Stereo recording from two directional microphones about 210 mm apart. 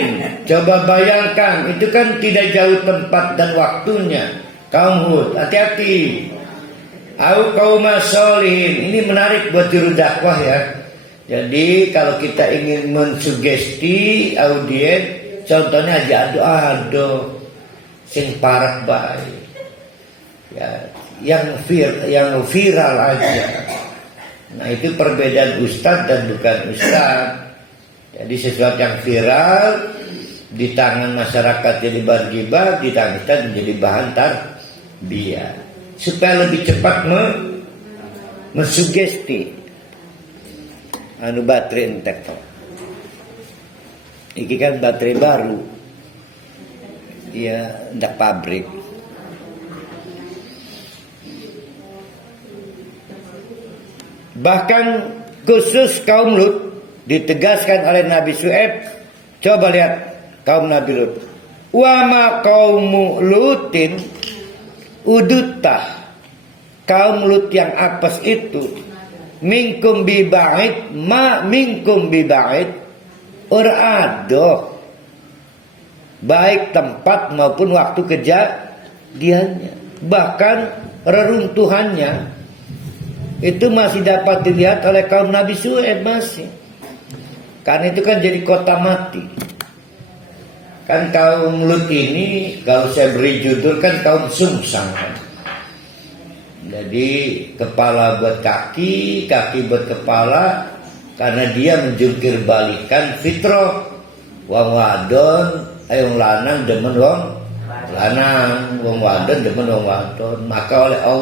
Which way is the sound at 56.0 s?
40° left (ahead or behind).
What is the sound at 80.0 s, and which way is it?
A man's voice, 35° left (ahead or behind).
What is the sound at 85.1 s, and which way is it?
A man's voice, 35° left (ahead or behind).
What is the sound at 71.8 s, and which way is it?
A man's voice, 40° left (ahead or behind).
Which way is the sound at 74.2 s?
40° left (ahead or behind).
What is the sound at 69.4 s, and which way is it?
A man's voice, 45° left (ahead or behind).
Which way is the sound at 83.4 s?
40° left (ahead or behind).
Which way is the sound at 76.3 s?
40° left (ahead or behind).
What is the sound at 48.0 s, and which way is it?
A man's voice, 40° left (ahead or behind).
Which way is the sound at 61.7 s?
60° left (ahead or behind).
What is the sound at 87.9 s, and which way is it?
A man's voice, 40° left (ahead or behind).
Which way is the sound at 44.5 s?
40° left (ahead or behind).